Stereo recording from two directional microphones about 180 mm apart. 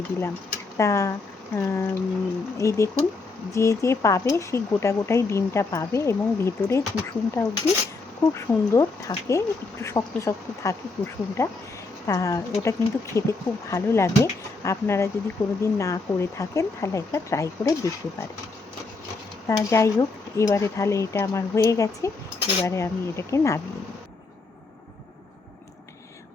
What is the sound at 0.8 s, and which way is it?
Speech, 15° left (ahead or behind).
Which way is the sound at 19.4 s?
15° left (ahead or behind).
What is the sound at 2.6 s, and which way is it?
Speech, 15° left (ahead or behind).